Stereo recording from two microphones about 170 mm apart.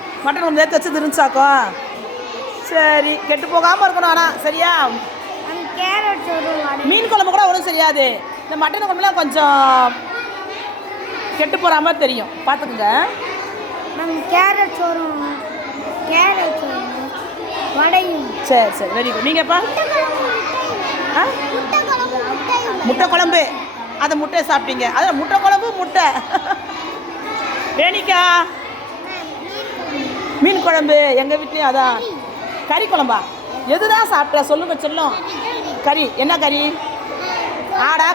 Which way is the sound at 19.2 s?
10° right (ahead or behind).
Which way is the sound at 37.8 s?
20° right (ahead or behind).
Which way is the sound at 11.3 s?
25° right (ahead or behind).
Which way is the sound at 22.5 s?
20° right (ahead or behind).